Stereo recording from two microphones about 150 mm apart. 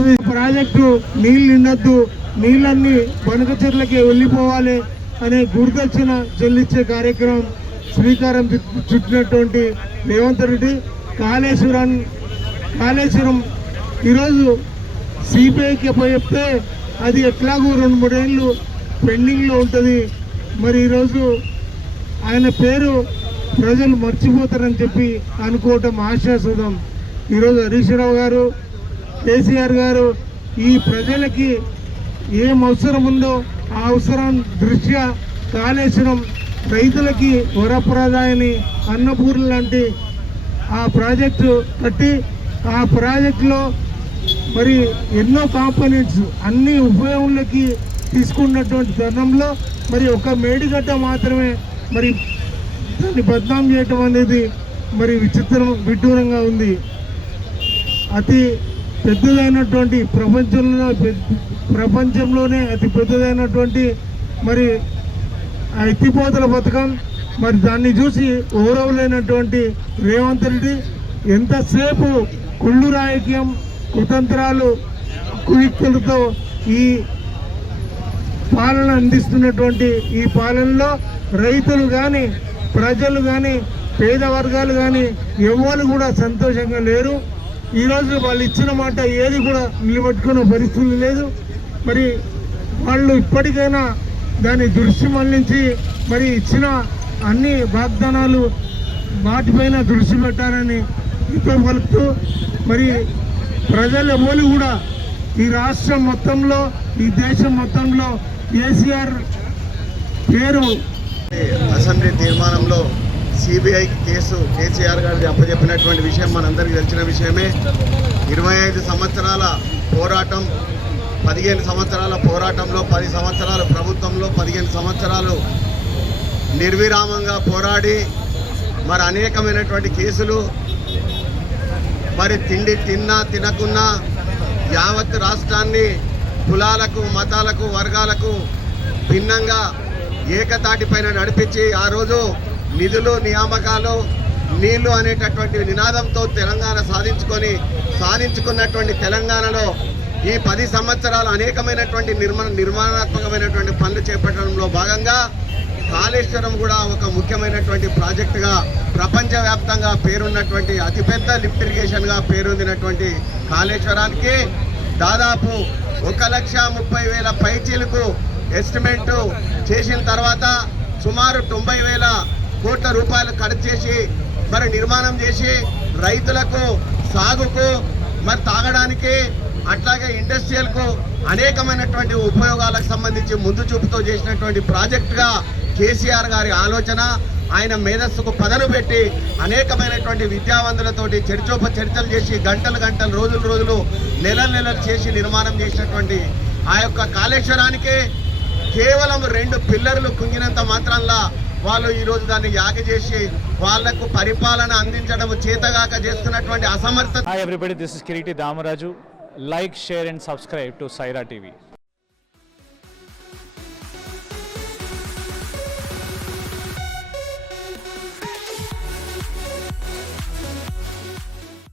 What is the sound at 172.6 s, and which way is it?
Speech, 15° right (ahead or behind).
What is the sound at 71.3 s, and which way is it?
Speech, 15° right (ahead or behind).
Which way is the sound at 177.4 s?
20° right (ahead or behind).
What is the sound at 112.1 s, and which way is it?
Speech, 20° right (ahead or behind).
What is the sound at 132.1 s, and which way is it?
Speech, 20° right (ahead or behind).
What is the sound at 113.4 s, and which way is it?
Speech, 20° right (ahead or behind).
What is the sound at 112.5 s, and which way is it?
Speech, centre (ahead or behind).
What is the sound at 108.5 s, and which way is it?
Speech, 10° left (ahead or behind).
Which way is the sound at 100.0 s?
10° left (ahead or behind).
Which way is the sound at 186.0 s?
20° right (ahead or behind).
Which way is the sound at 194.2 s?
20° right (ahead or behind).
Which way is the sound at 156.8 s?
20° right (ahead or behind).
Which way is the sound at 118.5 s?
20° right (ahead or behind).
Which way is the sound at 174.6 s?
20° right (ahead or behind).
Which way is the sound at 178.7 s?
20° right (ahead or behind).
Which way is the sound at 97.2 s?
10° left (ahead or behind).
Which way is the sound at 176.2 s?
20° right (ahead or behind).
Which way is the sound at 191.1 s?
20° right (ahead or behind).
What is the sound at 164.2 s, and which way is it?
Speech, 20° right (ahead or behind).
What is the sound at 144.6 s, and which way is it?
Speech, 20° right (ahead or behind).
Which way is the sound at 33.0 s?
10° right (ahead or behind).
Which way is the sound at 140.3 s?
20° right (ahead or behind).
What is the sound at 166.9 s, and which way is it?
Speech, 20° right (ahead or behind).